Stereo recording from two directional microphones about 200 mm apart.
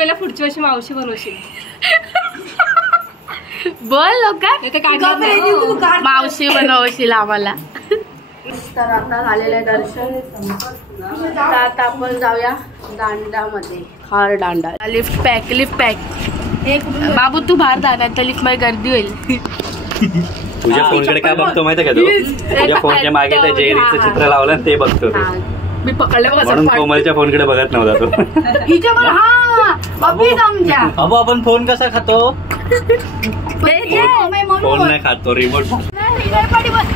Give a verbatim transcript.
मला पुढच्या वर्षी मावशी बनवशील बोल लोक मावशी बनवशील आम्हाला. तर आता झालेलं आहे दर्शन. तर आता आपण जाऊया दांडामध्ये. खार दांडा. Lift pack lift pack. एक बाबू तू बाहेर जाणार तर लिफ्ट मध्ये गर्दी होईल. तुझ्या फोनकडे काय बघतो माहिती का तू? तुझ्या फोनच्या मागे ते जेरीचं चित्र लावलं ते बघतो मी. पकडलं म्हणून कोमलच्या फोनकडे बघत नव्हता तो. अबो आपण फोन कसा खातो? फोन नाही खातो रिमोट.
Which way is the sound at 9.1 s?
10° left (ahead or behind).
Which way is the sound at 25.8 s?
25° left (ahead or behind).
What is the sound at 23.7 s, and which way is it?
Speech, 30° left (ahead or behind).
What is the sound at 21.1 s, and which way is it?
Speech, 45° left (ahead or behind).